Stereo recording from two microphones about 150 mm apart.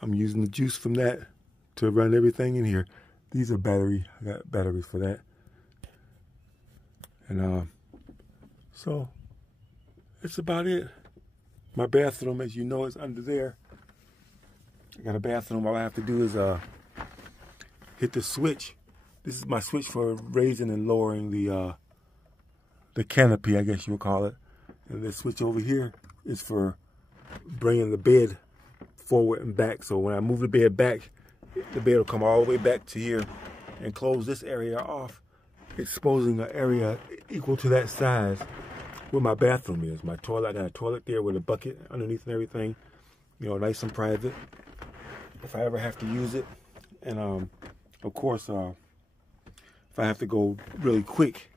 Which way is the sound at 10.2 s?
5° left (ahead or behind).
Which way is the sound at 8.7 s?
15° left (ahead or behind).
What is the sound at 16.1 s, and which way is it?
Speech, 20° right (ahead or behind).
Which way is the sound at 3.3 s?
20° left (ahead or behind).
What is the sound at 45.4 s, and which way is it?
Speech, 5° left (ahead or behind).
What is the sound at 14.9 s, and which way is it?
A man's voice, 10° left (ahead or behind).